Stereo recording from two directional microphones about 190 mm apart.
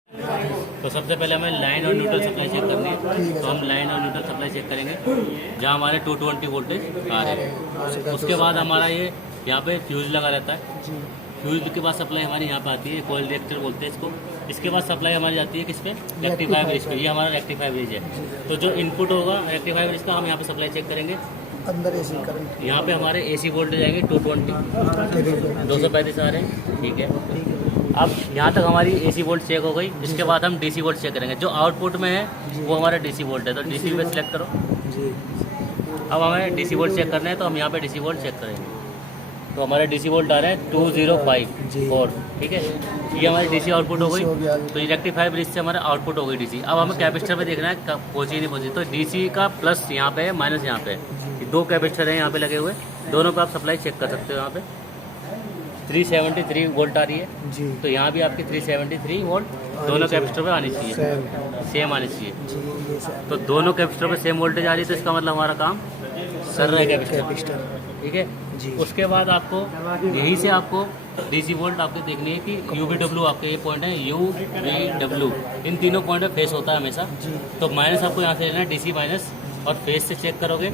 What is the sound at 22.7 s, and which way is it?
Speech, 40° left (ahead or behind).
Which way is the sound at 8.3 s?
30° left (ahead or behind).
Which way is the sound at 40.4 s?
50° left (ahead or behind).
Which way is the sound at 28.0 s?
10° left (ahead or behind).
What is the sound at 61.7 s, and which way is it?
Speech, 5° left (ahead or behind).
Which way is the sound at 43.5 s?
Centre (ahead or behind).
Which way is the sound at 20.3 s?
40° left (ahead or behind).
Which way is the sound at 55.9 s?
30° left (ahead or behind).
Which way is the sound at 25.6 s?
70° left (ahead or behind).